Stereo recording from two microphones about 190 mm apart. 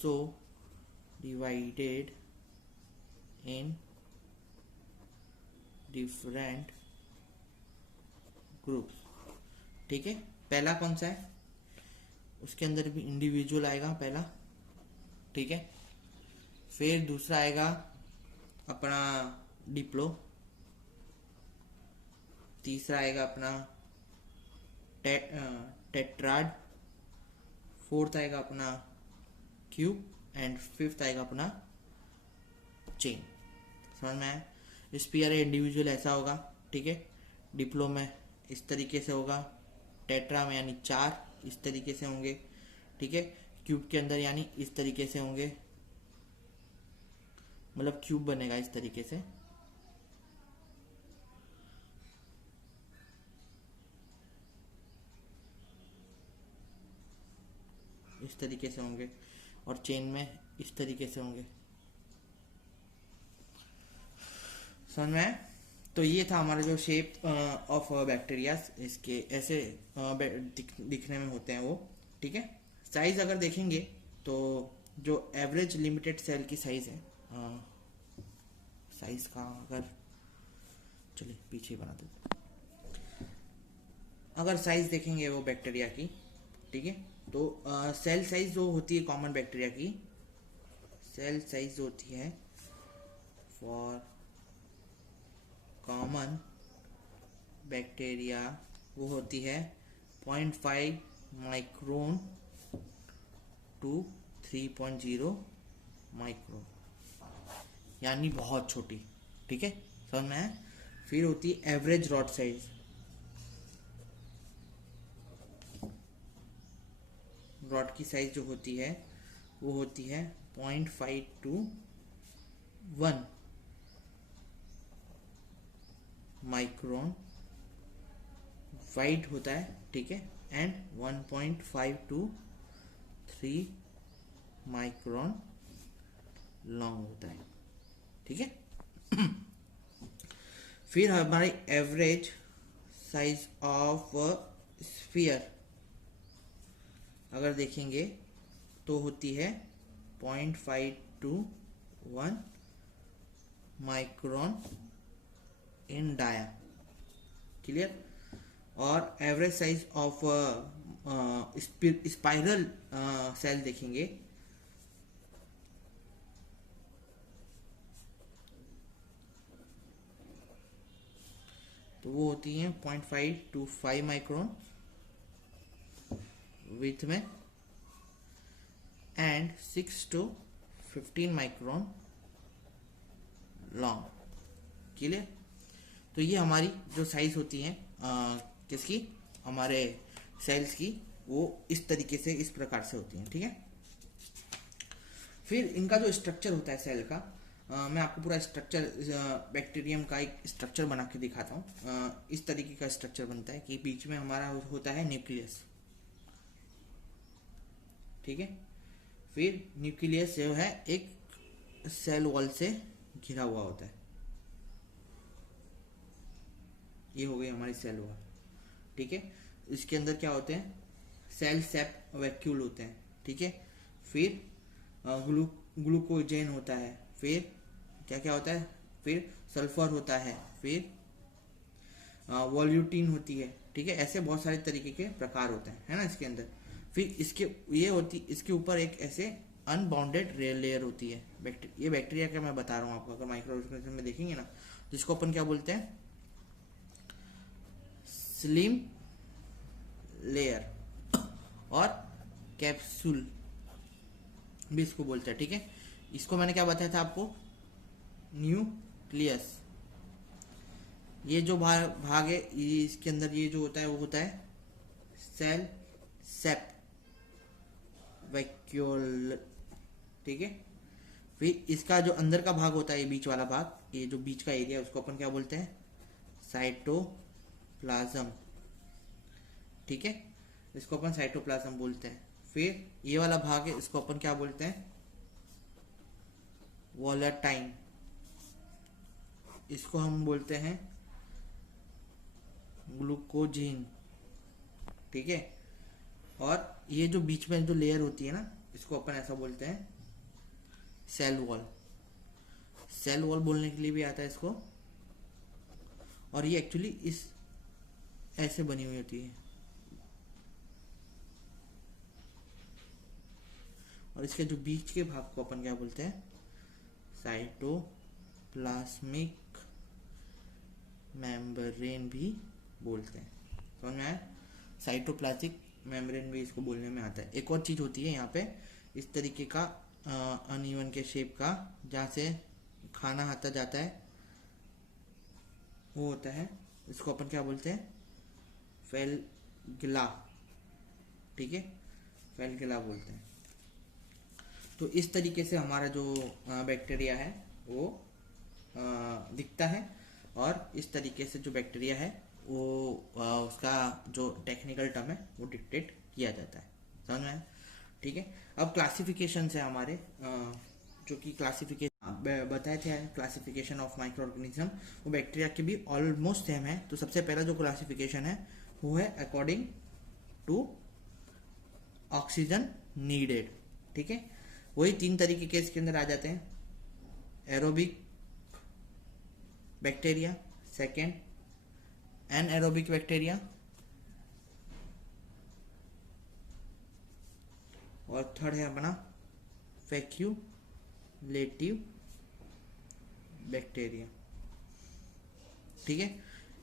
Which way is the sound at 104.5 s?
50° left (ahead or behind).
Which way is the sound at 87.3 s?
55° left (ahead or behind).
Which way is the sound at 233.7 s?
45° left (ahead or behind).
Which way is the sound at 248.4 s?
45° left (ahead or behind).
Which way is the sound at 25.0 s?
45° left (ahead or behind).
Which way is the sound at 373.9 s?
50° left (ahead or behind).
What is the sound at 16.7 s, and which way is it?
Speech, 40° left (ahead or behind).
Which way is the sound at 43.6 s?
40° left (ahead or behind).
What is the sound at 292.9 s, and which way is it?
Speech, 45° left (ahead or behind).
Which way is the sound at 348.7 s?
50° left (ahead or behind).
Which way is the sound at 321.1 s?
45° left (ahead or behind).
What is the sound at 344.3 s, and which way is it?
Speech, 50° left (ahead or behind).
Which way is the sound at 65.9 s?
45° left (ahead or behind).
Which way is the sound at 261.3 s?
50° left (ahead or behind).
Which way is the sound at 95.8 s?
50° left (ahead or behind).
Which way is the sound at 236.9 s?
45° left (ahead or behind).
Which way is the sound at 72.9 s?
50° left (ahead or behind).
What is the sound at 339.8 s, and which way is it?
Speech, 45° left (ahead or behind).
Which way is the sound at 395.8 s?
50° left (ahead or behind).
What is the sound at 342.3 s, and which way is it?
Speech, 45° left (ahead or behind).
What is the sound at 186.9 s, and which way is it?
Speech, 50° left (ahead or behind).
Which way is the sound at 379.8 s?
45° left (ahead or behind).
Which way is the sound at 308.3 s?
50° left (ahead or behind).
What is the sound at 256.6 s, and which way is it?
Speech, 45° left (ahead or behind).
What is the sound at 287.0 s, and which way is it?
Speech, 45° left (ahead or behind).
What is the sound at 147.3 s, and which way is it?
A man's voice, 50° left (ahead or behind).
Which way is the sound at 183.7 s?
45° left (ahead or behind).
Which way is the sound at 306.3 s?
50° left (ahead or behind).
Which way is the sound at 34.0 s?
45° left (ahead or behind).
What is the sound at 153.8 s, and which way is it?
A man's voice, 50° left (ahead or behind).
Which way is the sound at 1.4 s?
40° left (ahead or behind).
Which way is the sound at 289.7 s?
50° left (ahead or behind).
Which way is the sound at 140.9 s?
55° left (ahead or behind).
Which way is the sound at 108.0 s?
45° left (ahead or behind).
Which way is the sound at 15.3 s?
40° left (ahead or behind).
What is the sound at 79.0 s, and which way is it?
Speech, 40° left (ahead or behind).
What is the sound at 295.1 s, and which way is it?
Speech, 45° left (ahead or behind).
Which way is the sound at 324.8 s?
40° left (ahead or behind).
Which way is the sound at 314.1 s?
45° left (ahead or behind).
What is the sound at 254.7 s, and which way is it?
A man's voice, 50° left (ahead or behind).